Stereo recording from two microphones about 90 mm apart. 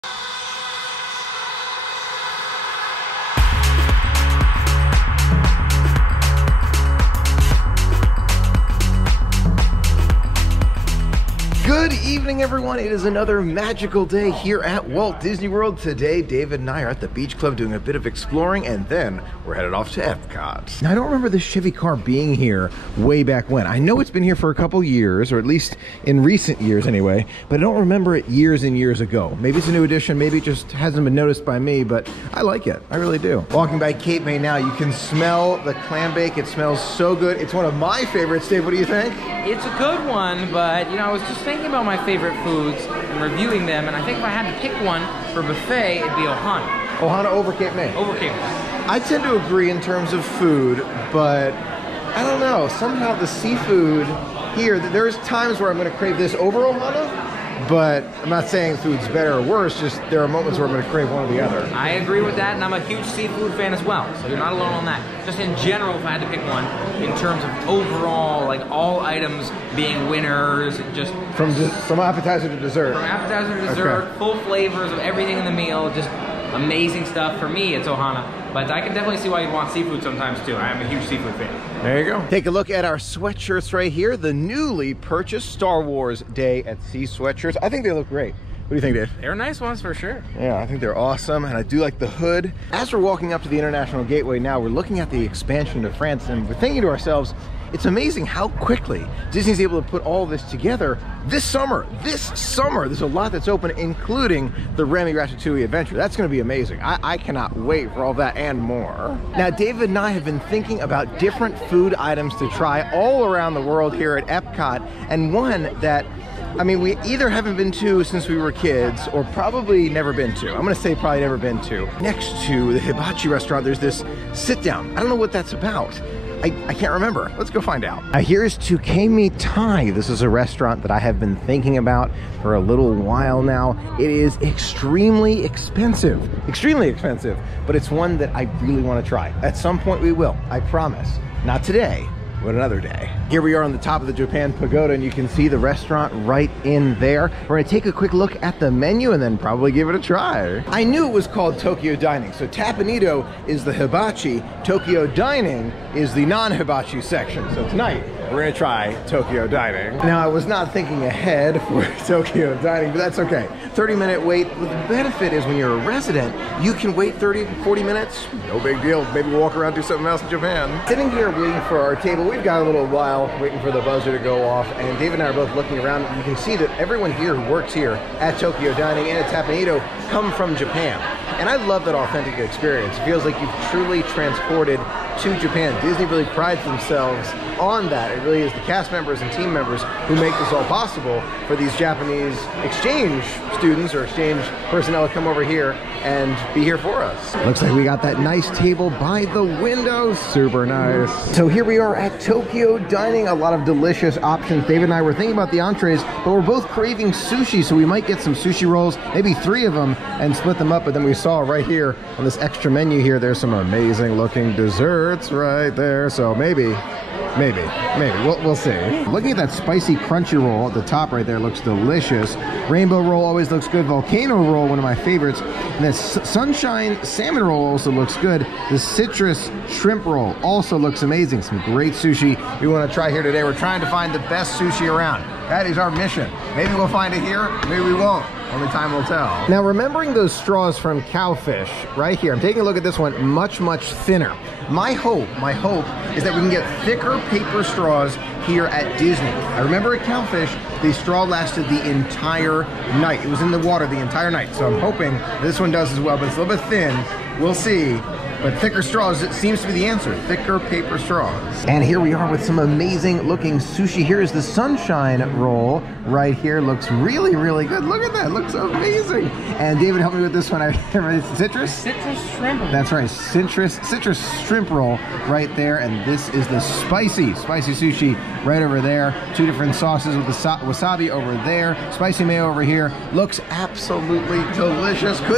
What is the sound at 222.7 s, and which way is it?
Speech, 35° left (ahead or behind).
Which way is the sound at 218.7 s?
20° left (ahead or behind).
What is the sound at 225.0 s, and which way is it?
Speech, 35° left (ahead or behind).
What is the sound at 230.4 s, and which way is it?
Speech, centre (ahead or behind).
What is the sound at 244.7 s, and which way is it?
Speech, centre (ahead or behind).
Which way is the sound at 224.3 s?
20° left (ahead or behind).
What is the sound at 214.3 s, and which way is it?
Speech, 25° left (ahead or behind).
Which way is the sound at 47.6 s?
5° left (ahead or behind).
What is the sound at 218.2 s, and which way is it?
Speech, centre (ahead or behind).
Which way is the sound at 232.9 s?
Centre (ahead or behind).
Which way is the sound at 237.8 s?
10° left (ahead or behind).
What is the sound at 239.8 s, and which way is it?
Speech, 25° left (ahead or behind).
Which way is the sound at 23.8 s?
25° left (ahead or behind).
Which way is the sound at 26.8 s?
25° left (ahead or behind).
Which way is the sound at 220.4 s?
10° left (ahead or behind).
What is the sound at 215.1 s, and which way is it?
Speech, 40° left (ahead or behind).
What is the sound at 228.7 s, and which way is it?
Speech, 60° right (ahead or behind).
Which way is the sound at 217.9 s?
20° left (ahead or behind).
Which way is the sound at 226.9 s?
30° left (ahead or behind).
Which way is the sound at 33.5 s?
5° left (ahead or behind).